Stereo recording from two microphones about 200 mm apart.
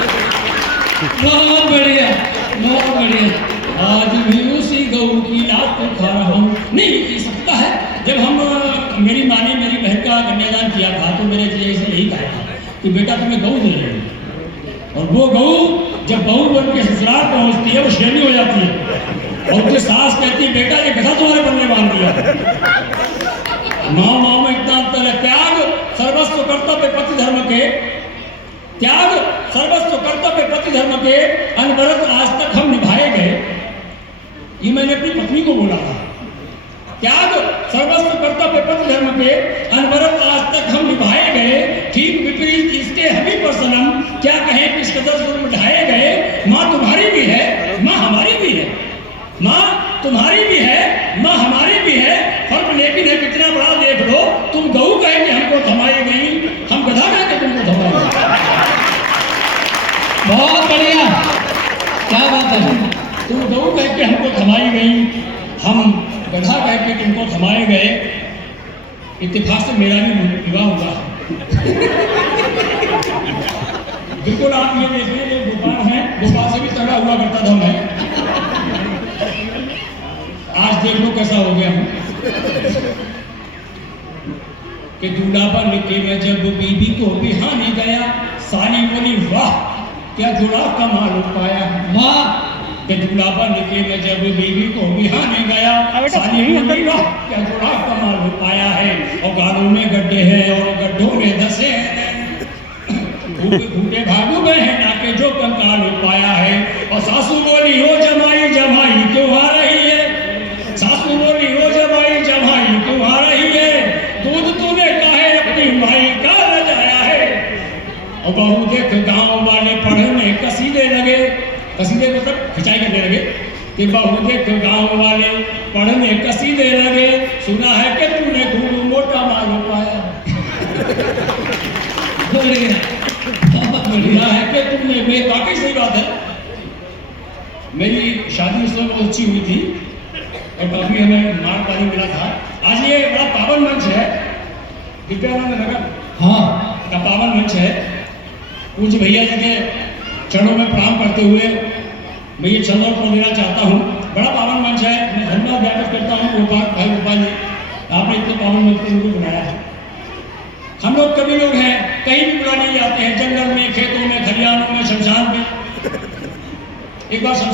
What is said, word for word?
बहुत बढ़िया, बहुत बढ़िया। आज भी उसी गऊ की लात को खा रहा हूँ। नहीं ये सकता है, जब हम मेरी माँ ने मेरी बहन का कन्यादान किया था तो मेरे जी से यही कहा था कि बेटा तुम्हें गऊ दे रहे हो, और वो गऊ जब बहू बन के ससुराल पहुँचती है वो शेरनी हो जाती है, और उसके सास कहती है बेटा ये गधा तुम्हारे बल्ले बांध दिया। माँ माँ में इतना अंतर है। त्याग सर्वस्व कर्तव्य पति धर्म के, त्याग सर्वस्व कर्तव्य पति धर्म के अनवरत आज तक हम निभाए गए। ये मैंने अपनी पत्नी को बोला था। त्याग सर्वस्व कर्तव्य पति धर्म के अनवरत आज तक हम निभाए गए। ठीक विपरीत इसके हमी पर सनम क्या कहें किस कदर जुल्म ढाए गए। माँ तुम्हारी भी है, माँ हमारी भी है, माँ तुम्हारी भी है, माँ हमारी भी है। फर्क लेकिन है कितना बड़ा देख लो, तुम गऊ कहे कि हमको थमाई गई, हम गधा कहे कि तुमको थमाई गई। बहुत बढ़िया, क्या बात है। तुम गऊ कह के हमको थमाई गई, हम गधा कह के तुमको थमाए गए। इत्तेफाक से मेरा भी विवाह हुआ है। बिल्कुल आप ये देख रहे हैं गोपाल हैं, गोपाल से भी तगड़ा हुआ करता था मैं। आज देख लो कैसा हो गया हूँ कि दूल्हा बन के मैं जब बीबी को बिहाने गया, साली बोली वाह क्या जुड़ा कमाल पाया। वाह कि दूल्हा बन के मैं जब बीबी को बिहाने गया, साली बोली वाह क्या जुड़ा कमाल पाया है। और गालों में गड्ढे हैं और गड्ढों में धसे हैं, फूटे भागू में है नाके जो कंकाल पाया है। और सासू बोली हो जमाई जमाई क्यों आ रही है, सासू बोली हो जमाई जमाई क्यों आ रही है। दूध तूने काहे अपनी माई का रजाया है। और बहू देख गांव वाले पढ़ने कसीदे लगे, कसीदे मतलब खिंचाई करने लगे कि बहू देख गांव वाले पढ़ने कसीदे लगे। सुना है कि तूने खूब मोटा माल पाया। सुना है कि तुमने, मैं वाकई सही बात है। मेरी शादी उस वक्त अच्छी हुई थी और काफी हमें मार पानी मिला था। आज ये बड़ा पावन मंच है, दिव्यानंद नगर हाँ का पावन मंच है। पूज्य भैया जी के चरणों में प्रणाम करते हुए मैं ये चंदौर को देना चाहता हूँ। बड़ा पावन मंच है, मैं धन्यवाद ज्ञापित करता हूँ गोपाल भाई गोपाल जी, आपने इतने पावन मंच को बनाया है। हम लोग कभी लोग हैं कहीं भी बुलाने जाते हैं, जंगल में, खेतों में, खलिहानों में, शमशान में। एक बार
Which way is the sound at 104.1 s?
65° left (ahead or behind).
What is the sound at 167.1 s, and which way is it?
Speech, 65° left (ahead or behind).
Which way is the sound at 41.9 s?
65° left (ahead or behind).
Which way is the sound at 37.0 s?
65° left (ahead or behind).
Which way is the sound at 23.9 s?
65° left (ahead or behind).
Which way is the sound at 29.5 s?
70° left (ahead or behind).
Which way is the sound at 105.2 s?
65° left (ahead or behind).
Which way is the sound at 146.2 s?
60° left (ahead or behind).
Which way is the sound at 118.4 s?
65° left (ahead or behind).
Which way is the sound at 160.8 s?
65° left (ahead or behind).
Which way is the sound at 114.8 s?
65° left (ahead or behind).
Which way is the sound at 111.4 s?
65° left (ahead or behind).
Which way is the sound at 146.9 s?
65° left (ahead or behind).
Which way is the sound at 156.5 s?
65° left (ahead or behind).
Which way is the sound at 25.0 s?
65° left (ahead or behind).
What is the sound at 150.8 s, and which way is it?
Speech, 65° left (ahead or behind).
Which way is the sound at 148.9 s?
60° left (ahead or behind).